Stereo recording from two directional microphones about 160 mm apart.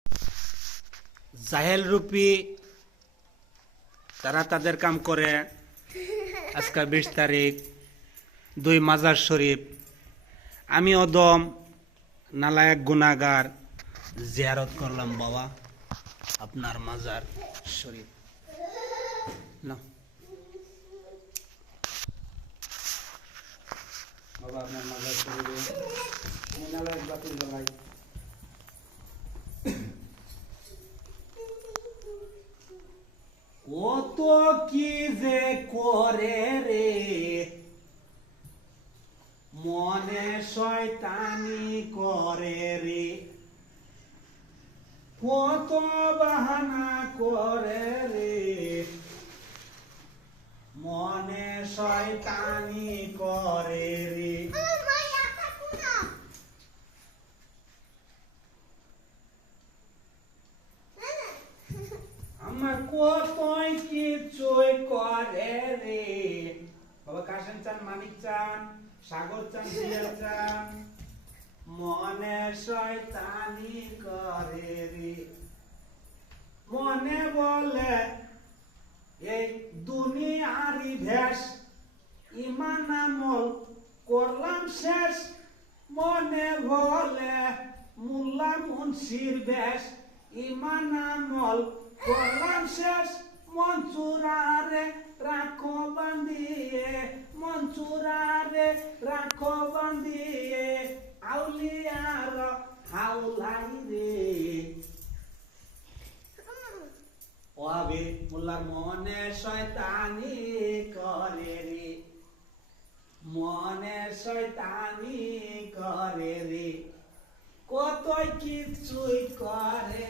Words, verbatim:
জাহেল রূপী তারা তাদের কাম করে। আজকে বিশ তারিখ, দুই মাজার শরীফ। আমি অদম নালায়েক গুনাহগার জিয়ারত করলাম বাবা আপনার মাজার শরীফ। না বাবা আপনার মাজার শরীফে আমি নালায়েক বাতি জ্বালাই। কত কি যে করে রে মনে শয়তানি করে রে, কত বাহানা করে রে মনে শয়তানি করে রে। আমার কতই কিছুই করে রে বাবা। কাশেম চান, মানিক চান, সাগর চান, জিয়া চান, মনে শয়তানি করে রে। মনে বলে এই দুনিয়ারি ভেষ, ইমান আমল করলাম শেষ। মনে বলে মুল্লা মুন্সির ভেষ, ইমান আমল করলাম শেষ। মনসুরারে রাখো বান্ধিয়ে, মনসুরারে রাখো বান্ধিয়ে, আউলিয়ার হাউলাই রে। ও আবে মোল্লার মনে শয়তানি করে রে, মনে শয়তানি করে রে, কত কিছুই করে।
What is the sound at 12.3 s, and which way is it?
A man's voice, 25° right (ahead or behind).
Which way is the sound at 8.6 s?
15° right (ahead or behind).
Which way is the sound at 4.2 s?
10° right (ahead or behind).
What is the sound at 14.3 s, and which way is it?
Speech, 15° left (ahead or behind).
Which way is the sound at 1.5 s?
10° right (ahead or behind).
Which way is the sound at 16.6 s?
Centre (ahead or behind).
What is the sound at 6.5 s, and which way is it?
A man's voice, 10° right (ahead or behind).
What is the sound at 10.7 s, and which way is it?
A man's voice, 15° right (ahead or behind).